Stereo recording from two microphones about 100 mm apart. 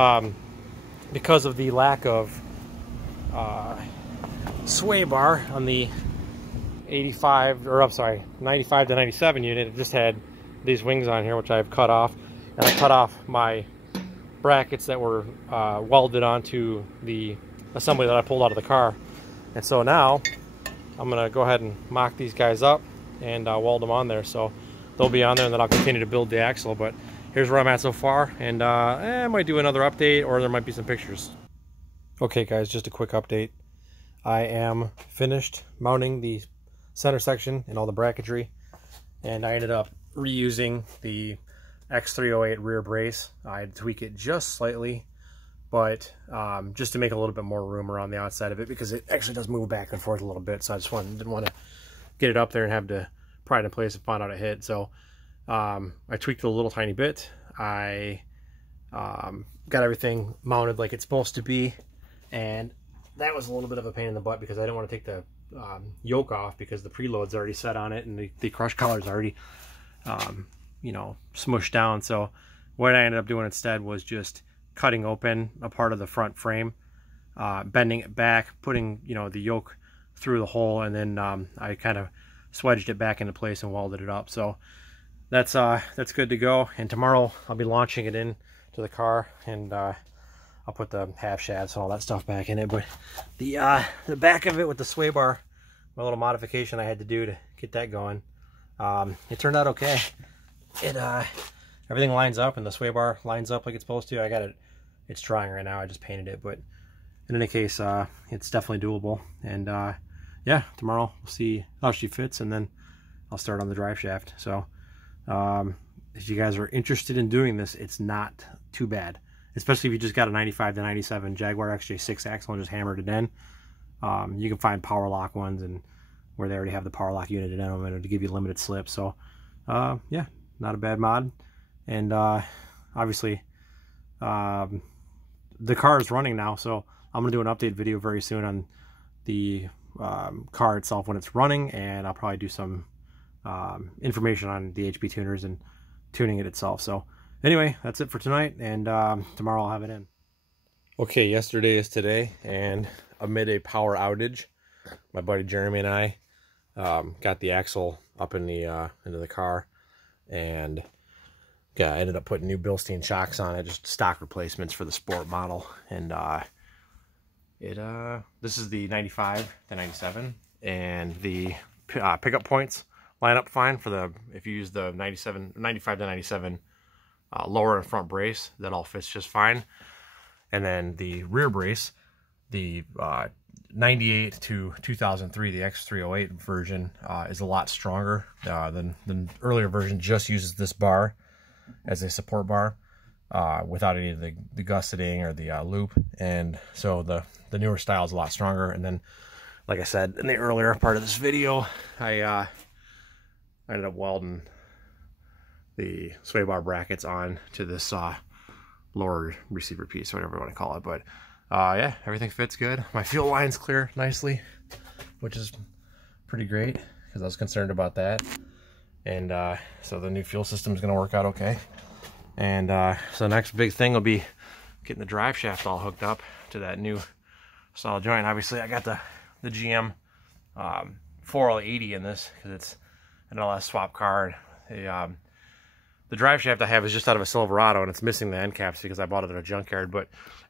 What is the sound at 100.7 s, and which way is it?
Speech, 30° right (ahead or behind).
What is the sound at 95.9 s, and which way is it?
Speech, 25° right (ahead or behind).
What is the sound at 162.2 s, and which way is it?
Speech, 35° right (ahead or behind).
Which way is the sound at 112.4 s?
25° right (ahead or behind).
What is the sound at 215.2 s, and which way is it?
Speech, 5° right (ahead or behind).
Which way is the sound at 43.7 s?
35° right (ahead or behind).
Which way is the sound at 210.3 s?
25° right (ahead or behind).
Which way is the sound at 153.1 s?
30° right (ahead or behind).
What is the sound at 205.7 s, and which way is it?
Speech, 30° right (ahead or behind).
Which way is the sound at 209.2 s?
35° right (ahead or behind).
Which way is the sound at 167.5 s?
10° left (ahead or behind).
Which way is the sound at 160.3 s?
65° right (ahead or behind).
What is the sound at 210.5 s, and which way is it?
Speech, 35° right (ahead or behind).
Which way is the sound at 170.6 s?
5° right (ahead or behind).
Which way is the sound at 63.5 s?
40° left (ahead or behind).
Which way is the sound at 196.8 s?
55° right (ahead or behind).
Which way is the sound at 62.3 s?
20° left (ahead or behind).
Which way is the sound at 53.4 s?
10° left (ahead or behind).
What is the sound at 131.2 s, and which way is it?
Speech, 35° right (ahead or behind).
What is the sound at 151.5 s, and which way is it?
Speech, 40° right (ahead or behind).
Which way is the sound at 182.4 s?
35° right (ahead or behind).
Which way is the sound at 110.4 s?
40° right (ahead or behind).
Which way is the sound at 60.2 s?
60° right (ahead or behind).